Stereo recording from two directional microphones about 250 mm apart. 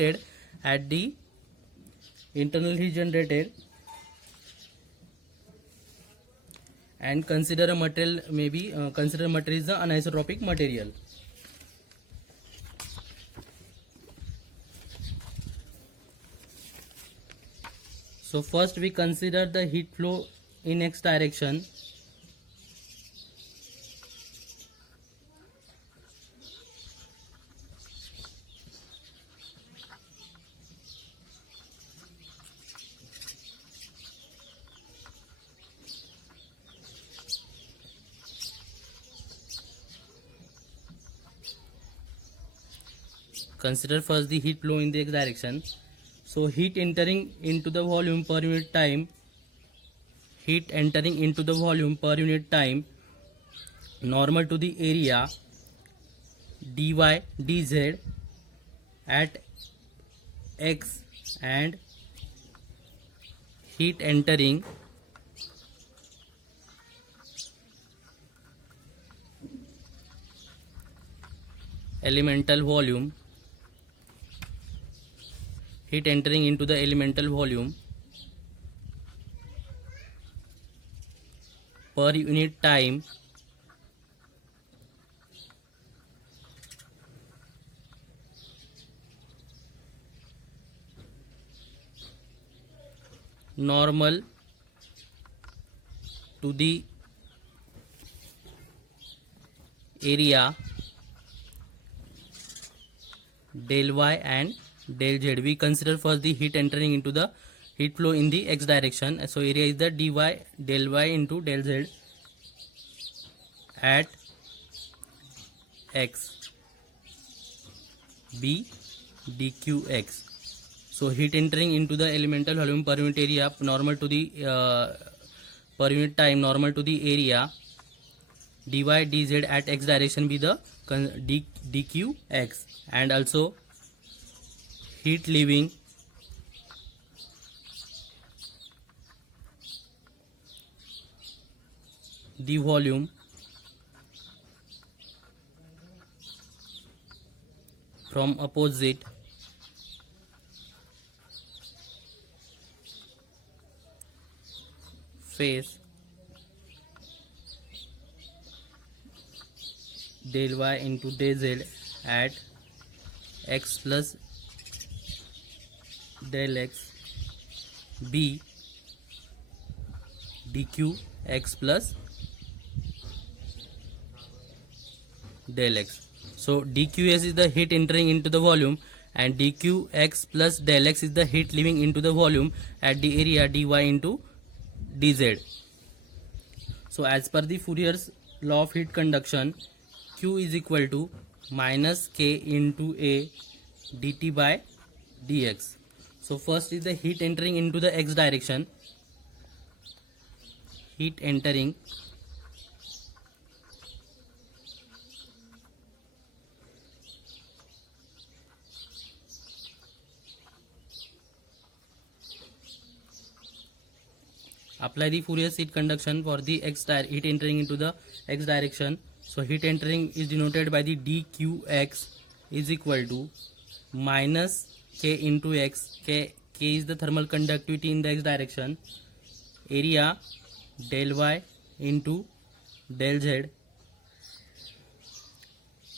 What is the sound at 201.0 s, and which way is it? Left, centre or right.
Speech, right.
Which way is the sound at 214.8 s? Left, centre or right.
Right.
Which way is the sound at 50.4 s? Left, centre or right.
Right.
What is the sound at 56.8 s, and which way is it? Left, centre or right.
Speech, right.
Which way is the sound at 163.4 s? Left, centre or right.
Right.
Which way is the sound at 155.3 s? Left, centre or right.
Right.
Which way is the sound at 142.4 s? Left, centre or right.
Right.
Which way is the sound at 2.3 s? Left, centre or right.
Right.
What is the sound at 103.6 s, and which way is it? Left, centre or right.
Speech, right.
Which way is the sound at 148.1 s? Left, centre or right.
Right.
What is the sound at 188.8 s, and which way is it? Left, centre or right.
Speech, right.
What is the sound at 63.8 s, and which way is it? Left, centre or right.
Speech, right.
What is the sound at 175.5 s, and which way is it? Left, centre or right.
Speech, right.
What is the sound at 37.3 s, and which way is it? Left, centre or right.
Chicken, centre.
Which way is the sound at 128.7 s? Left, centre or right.
Right.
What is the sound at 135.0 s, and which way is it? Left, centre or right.
Speech, right.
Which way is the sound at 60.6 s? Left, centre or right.
Right.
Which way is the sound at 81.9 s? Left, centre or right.
Right.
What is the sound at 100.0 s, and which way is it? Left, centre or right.
Speech, right.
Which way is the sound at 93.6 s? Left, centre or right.
Right.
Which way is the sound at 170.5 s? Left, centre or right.
Right.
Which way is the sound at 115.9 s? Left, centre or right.
Right.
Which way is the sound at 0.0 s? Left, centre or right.
Right.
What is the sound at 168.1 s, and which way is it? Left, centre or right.
Speech, right.